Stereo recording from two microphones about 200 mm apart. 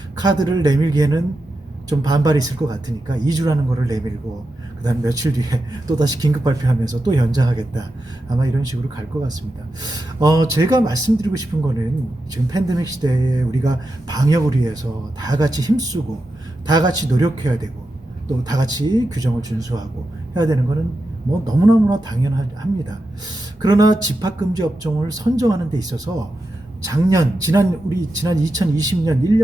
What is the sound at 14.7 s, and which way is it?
Speech, 20° right (ahead or behind).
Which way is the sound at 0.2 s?
20° right (ahead or behind).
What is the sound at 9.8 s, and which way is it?
Speech, 20° right (ahead or behind).